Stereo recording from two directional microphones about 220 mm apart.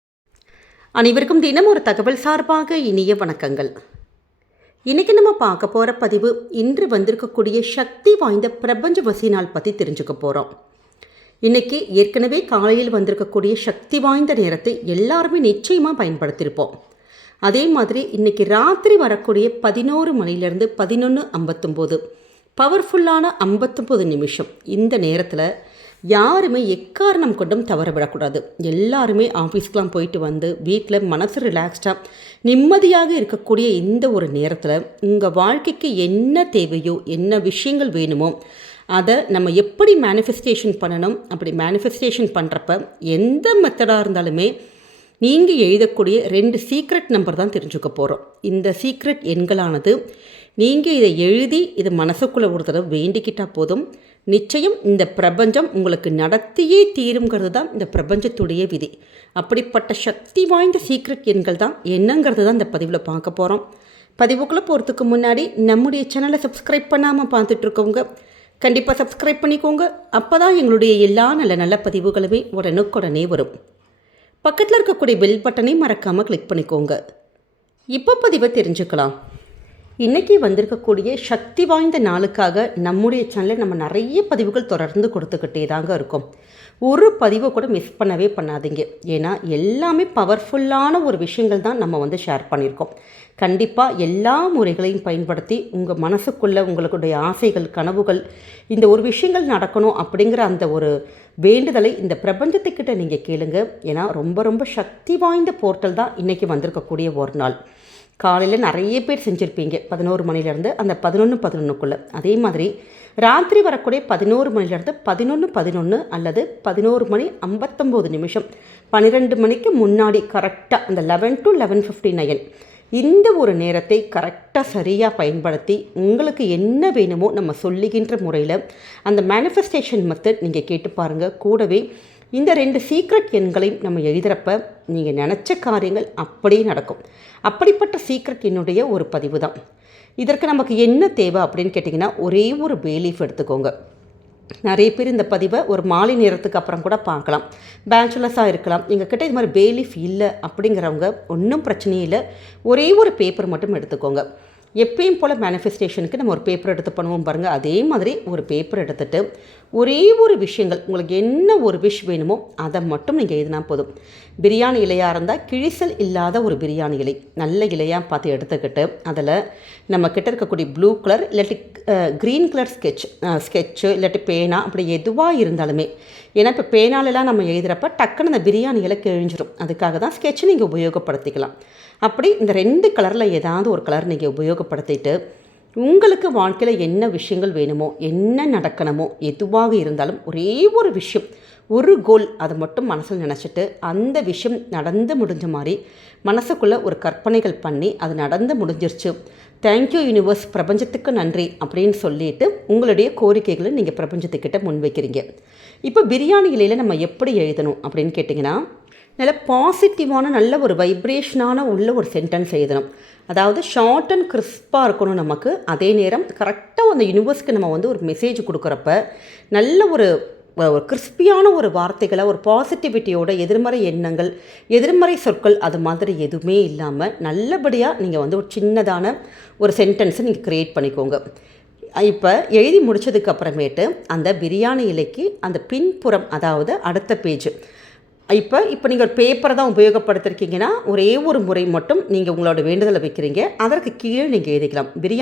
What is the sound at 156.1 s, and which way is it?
Speech, centre (ahead or behind).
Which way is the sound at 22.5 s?
20° right (ahead or behind).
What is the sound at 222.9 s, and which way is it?
A woman's voice, centre (ahead or behind).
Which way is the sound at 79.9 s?
10° left (ahead or behind).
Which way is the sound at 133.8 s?
5° left (ahead or behind).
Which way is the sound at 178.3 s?
Centre (ahead or behind).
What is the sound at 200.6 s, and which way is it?
Speech, centre (ahead or behind).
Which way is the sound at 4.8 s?
10° right (ahead or behind).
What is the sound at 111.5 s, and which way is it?
A woman's voice, 10° left (ahead or behind).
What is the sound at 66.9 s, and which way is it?
A woman's voice, 25° right (ahead or behind).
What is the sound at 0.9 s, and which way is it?
A woman's voice, 5° right (ahead or behind).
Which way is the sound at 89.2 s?
5° left (ahead or behind).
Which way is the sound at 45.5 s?
25° right (ahead or behind).